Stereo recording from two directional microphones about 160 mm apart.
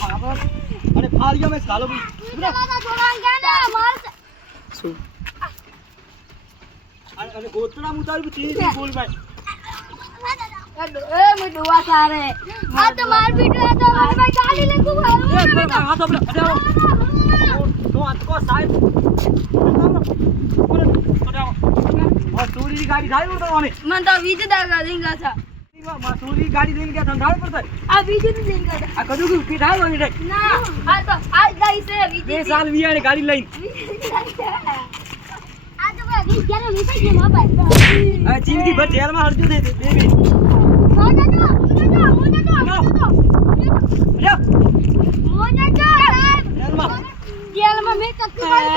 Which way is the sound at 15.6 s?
10° right (ahead or behind).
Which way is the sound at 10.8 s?
20° left (ahead or behind).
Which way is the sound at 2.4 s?
20° right (ahead or behind).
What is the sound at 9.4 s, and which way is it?
Dog, 5° right (ahead or behind).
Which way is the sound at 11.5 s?
5° left (ahead or behind).